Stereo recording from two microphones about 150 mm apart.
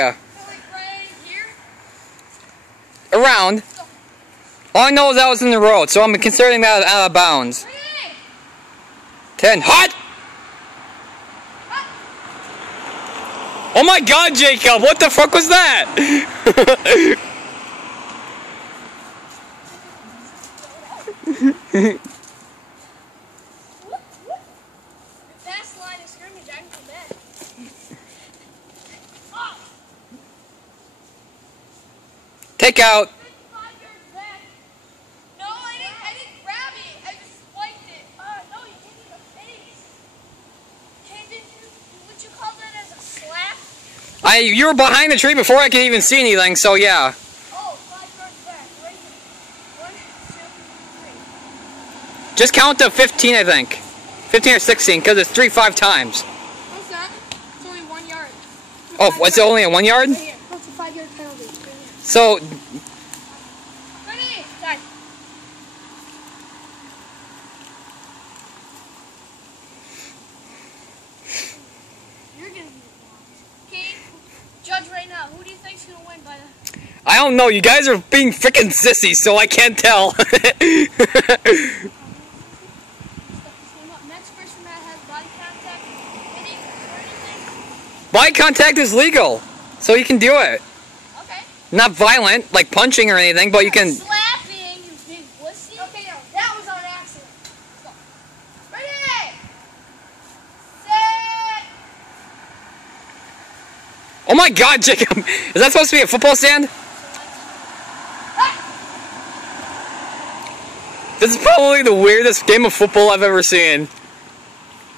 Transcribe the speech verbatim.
Yeah. Right here? Around. All I know is that was in the road, so I'm considering that out of bounds. Really? Ten. Hot! Hot! Oh my god, Jacob! What the fuck was that? The fast line of scrimmage, I can come back. Oh. Take out. No, I didn't, I didn't grab it. I just swiped it. Uh, no, you hit me in the face. Okay, did you, would you call that as a slap? I, you were behind the tree before I could even see anything, so yeah. Oh, five yards back. Right here. One, two, three. Just count to fifteen, I think. fifteen or sixteen, because it's three five times. What's that? It's only one yard. It's oh, what's it only a one yard? Right here. That's a five yard penalty. Right here. So. Ready? Time. You're gonna be blocked. Okay, judge right now. Who do you think's gonna win by the? I don't know. You guys are being freaking sissies, so I can't tell. Body contact is legal, so you can do it. Okay. Not violent, like punching or anything, but you can. Slapping, you big wussy. Okay, no, that was on accident. Let's go. Ready? Set. Oh my god, Jacob! Is that supposed to be a football stand? Ah. This is probably the weirdest game of football I've ever seen.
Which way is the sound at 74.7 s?
Centre (ahead or behind).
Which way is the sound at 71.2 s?
10° right (ahead or behind).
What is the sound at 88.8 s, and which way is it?
Speech, 20° left (ahead or behind).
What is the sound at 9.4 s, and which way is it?
A man's voice, centre (ahead or behind).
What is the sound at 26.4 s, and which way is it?
Speech, 5° right (ahead or behind).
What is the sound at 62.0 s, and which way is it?
Speech, 5° left (ahead or behind).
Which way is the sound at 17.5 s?
55° right (ahead or behind).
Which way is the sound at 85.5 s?
45° right (ahead or behind).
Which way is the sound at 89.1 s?
10° left (ahead or behind).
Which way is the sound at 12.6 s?
45° right (ahead or behind).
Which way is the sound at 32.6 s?
Centre (ahead or behind).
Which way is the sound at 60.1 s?
15° right (ahead or behind).